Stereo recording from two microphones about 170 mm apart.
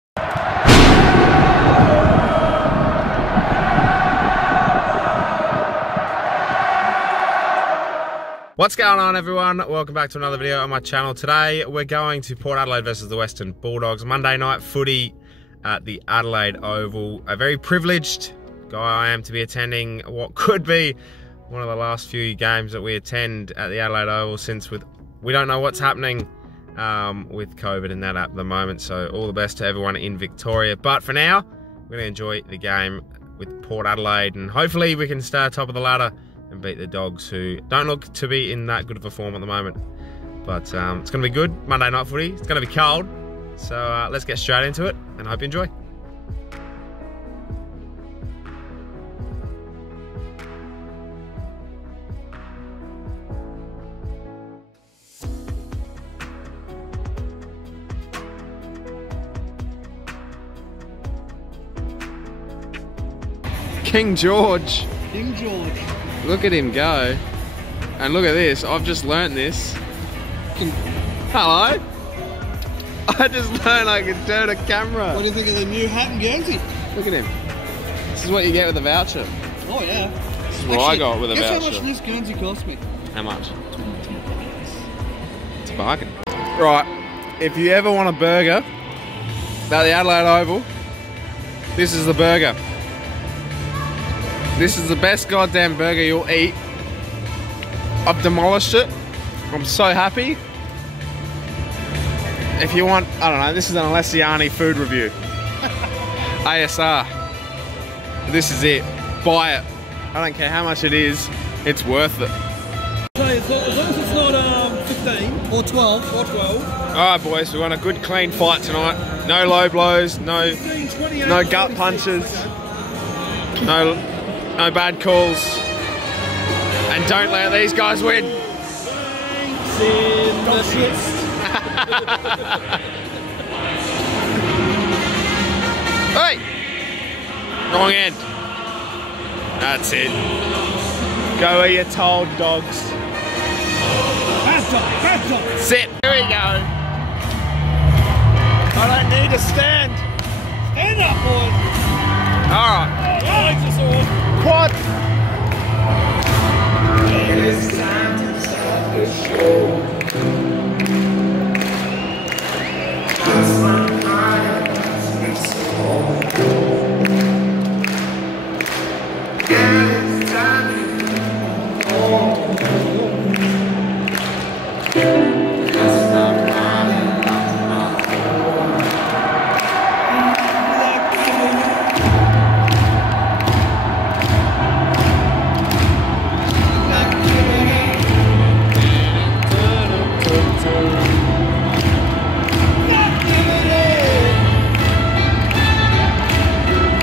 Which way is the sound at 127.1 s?
5° left (ahead or behind).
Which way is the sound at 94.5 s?
5° right (ahead or behind).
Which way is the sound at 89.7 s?
5° right (ahead or behind).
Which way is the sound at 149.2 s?
20° left (ahead or behind).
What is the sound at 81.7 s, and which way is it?
Speech, 45° right (ahead or behind).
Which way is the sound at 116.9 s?
5° right (ahead or behind).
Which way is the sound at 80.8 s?
5° left (ahead or behind).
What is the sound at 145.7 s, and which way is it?
Speech, centre (ahead or behind).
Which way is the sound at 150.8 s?
50° right (ahead or behind).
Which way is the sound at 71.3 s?
5° left (ahead or behind).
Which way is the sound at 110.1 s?
20° right (ahead or behind).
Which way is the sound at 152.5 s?
Centre (ahead or behind).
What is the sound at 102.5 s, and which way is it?
Speech, 10° right (ahead or behind).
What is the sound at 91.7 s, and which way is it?
Speech, 5° right (ahead or behind).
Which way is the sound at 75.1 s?
40° right (ahead or behind).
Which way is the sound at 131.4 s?
Centre (ahead or behind).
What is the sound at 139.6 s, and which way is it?
Speech, centre (ahead or behind).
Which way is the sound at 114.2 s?
80° left.